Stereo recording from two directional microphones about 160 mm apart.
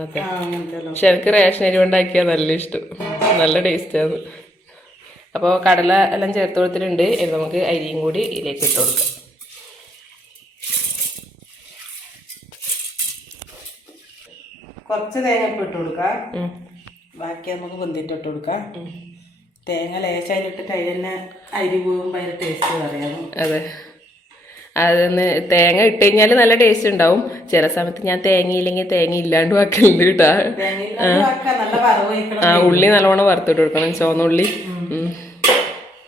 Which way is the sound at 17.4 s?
75° left (ahead or behind).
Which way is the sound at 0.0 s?
5° left (ahead or behind).